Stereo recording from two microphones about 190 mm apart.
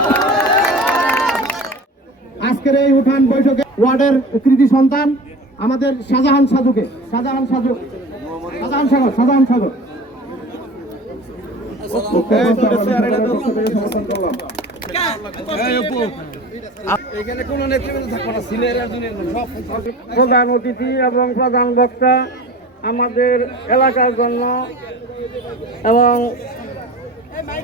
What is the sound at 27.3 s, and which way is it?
Speech, 45° left (ahead or behind).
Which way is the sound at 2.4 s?
65° left (ahead or behind).